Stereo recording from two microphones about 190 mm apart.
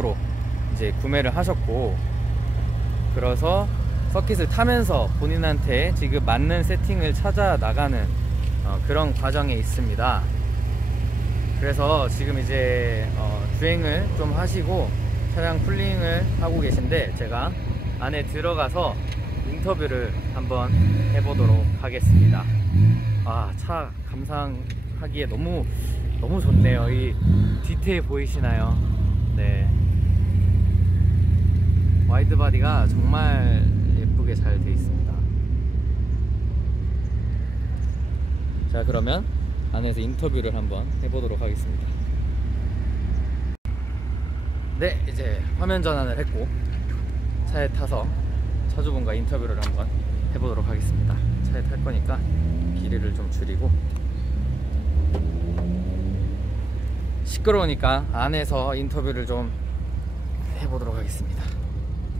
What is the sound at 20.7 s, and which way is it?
Vehicle, 55° right (ahead or behind).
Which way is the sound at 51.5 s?
10° left (ahead or behind).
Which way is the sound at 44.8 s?
15° right (ahead or behind).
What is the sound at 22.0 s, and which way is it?
Speech, 55° right (ahead or behind).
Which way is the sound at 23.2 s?
10° right (ahead or behind).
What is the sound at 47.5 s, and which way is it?
Speech, 10° left (ahead or behind).